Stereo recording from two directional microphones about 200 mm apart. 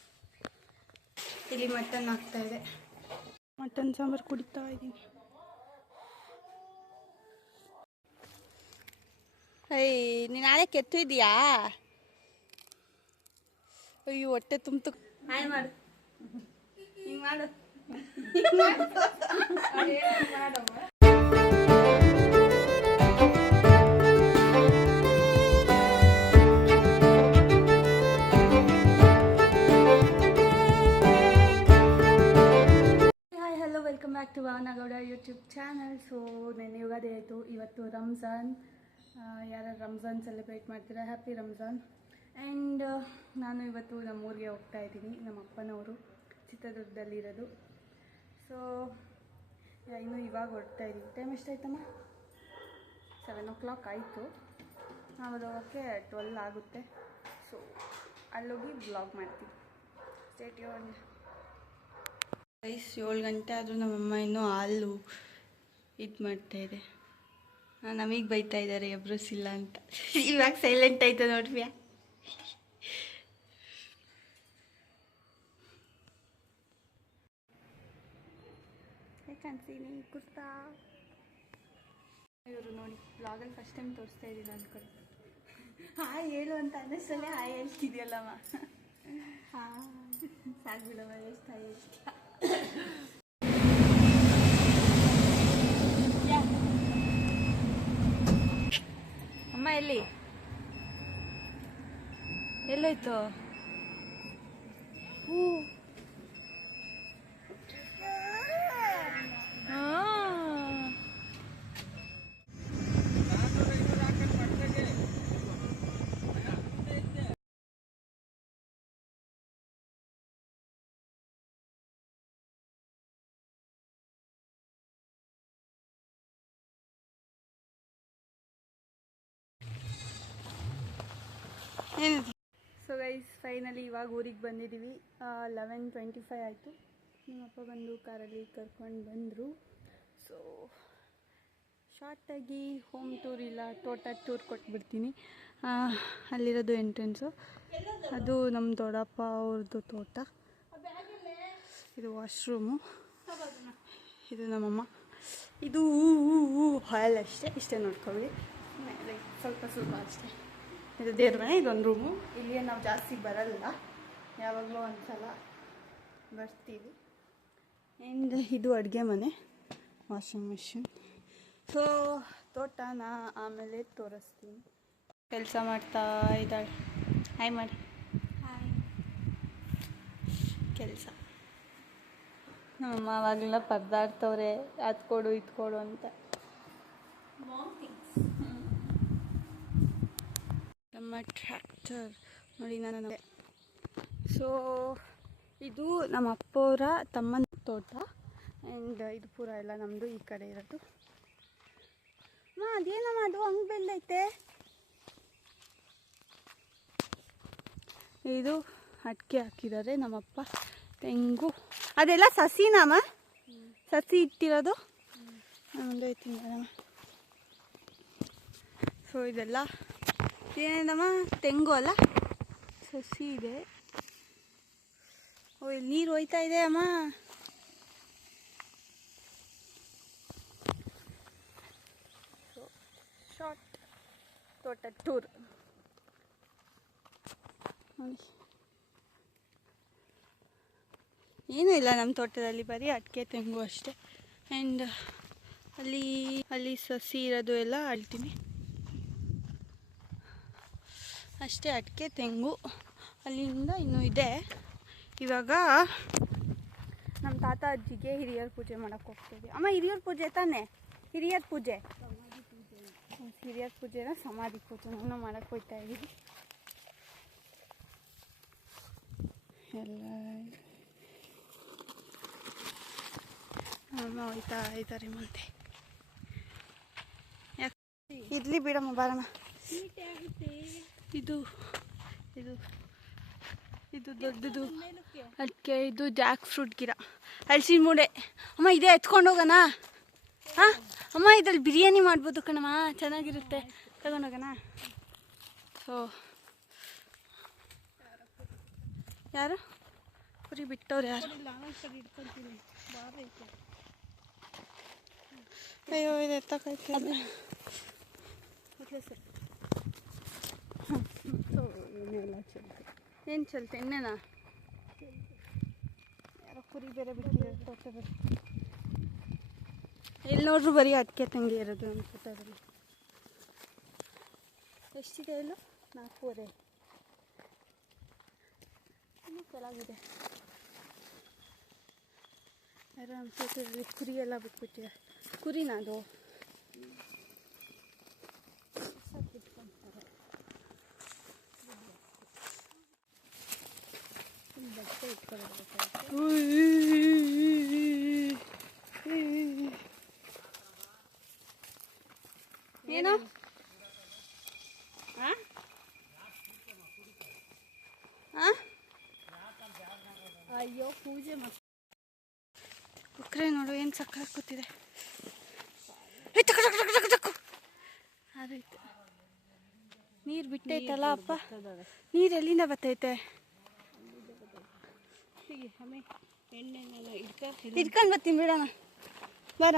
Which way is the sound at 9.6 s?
20° left (ahead or behind).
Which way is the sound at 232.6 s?
Centre (ahead or behind).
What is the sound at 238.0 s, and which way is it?
Speech, 20° left (ahead or behind).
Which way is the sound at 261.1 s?
10° right (ahead or behind).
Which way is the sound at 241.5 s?
20° left (ahead or behind).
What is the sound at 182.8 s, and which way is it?
A woman's voice, centre (ahead or behind).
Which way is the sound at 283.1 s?
10° left (ahead or behind).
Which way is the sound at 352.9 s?
20° left (ahead or behind).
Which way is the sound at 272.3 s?
10° right (ahead or behind).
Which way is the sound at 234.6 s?
10° right (ahead or behind).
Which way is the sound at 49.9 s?
10° right (ahead or behind).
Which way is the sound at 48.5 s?
10° right (ahead or behind).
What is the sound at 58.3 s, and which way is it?
A woman's voice, 10° right (ahead or behind).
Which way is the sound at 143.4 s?
10° right (ahead or behind).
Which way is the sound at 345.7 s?
10° right (ahead or behind).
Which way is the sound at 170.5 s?
Centre (ahead or behind).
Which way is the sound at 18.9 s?
5° right (ahead or behind).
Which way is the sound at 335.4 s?
25° right (ahead or behind).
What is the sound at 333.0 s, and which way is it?
Speech, 5° right (ahead or behind).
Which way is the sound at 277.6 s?
Centre (ahead or behind).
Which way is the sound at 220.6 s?
15° left (ahead or behind).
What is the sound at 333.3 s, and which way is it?
Speech, 10° left (ahead or behind).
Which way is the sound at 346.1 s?
5° left (ahead or behind).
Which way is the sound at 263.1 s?
40° right (ahead or behind).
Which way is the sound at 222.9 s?
15° left (ahead or behind).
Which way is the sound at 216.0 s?
30° left (ahead or behind).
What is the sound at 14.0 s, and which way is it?
A woman's voice, 20° left (ahead or behind).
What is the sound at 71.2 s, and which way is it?
A woman's voice, centre (ahead or behind).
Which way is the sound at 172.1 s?
5° right (ahead or behind).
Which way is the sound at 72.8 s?
5° right (ahead or behind).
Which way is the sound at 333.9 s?
15° right (ahead or behind).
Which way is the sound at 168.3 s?
20° left (ahead or behind).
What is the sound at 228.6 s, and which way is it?
Snake, 10° right (ahead or behind).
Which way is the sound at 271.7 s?
25° right (ahead or behind).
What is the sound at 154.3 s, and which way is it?
Speech, centre (ahead or behind).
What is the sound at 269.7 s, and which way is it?
Music, 5° left (ahead or behind).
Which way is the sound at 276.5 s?
Centre (ahead or behind).